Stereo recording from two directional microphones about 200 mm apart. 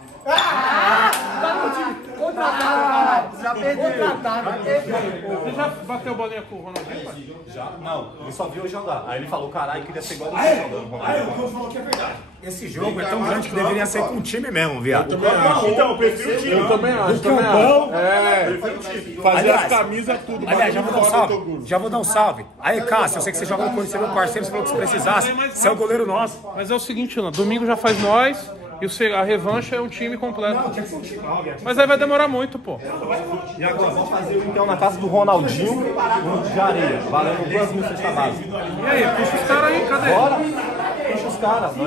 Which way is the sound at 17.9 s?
15° right (ahead or behind).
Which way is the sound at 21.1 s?
Centre (ahead or behind).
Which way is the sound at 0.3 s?
Centre (ahead or behind).